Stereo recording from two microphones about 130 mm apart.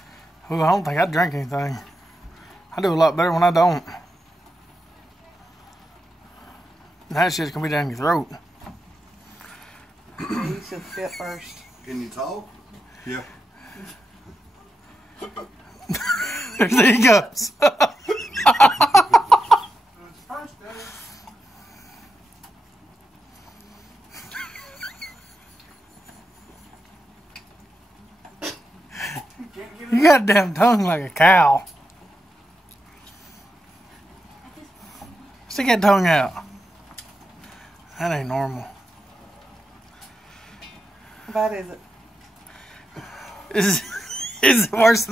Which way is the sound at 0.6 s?
Centre (ahead or behind).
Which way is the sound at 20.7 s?
20° left (ahead or behind).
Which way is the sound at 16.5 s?
15° left (ahead or behind).